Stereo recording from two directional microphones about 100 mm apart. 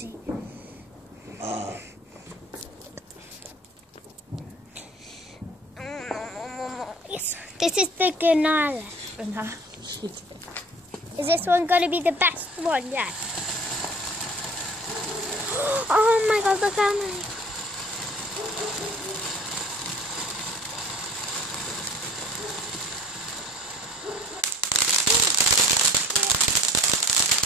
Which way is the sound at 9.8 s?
45° right (ahead or behind).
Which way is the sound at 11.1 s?
20° right (ahead or behind).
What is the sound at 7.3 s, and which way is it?
A woman's voice, 5° right (ahead or behind).